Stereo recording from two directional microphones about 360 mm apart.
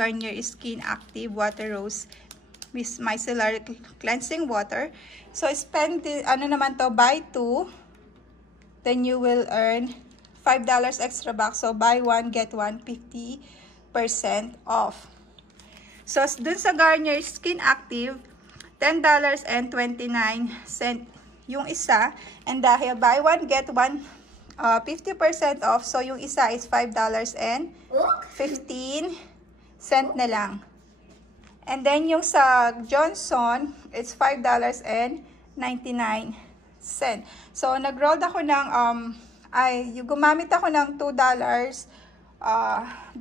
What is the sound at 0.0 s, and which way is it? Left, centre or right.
A woman's voice, centre.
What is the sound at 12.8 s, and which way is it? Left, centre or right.
A woman's voice, left.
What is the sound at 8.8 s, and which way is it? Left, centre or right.
A woman's voice, centre.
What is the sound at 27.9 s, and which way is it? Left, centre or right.
Speech, right.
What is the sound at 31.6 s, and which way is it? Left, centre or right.
A woman's voice, centre.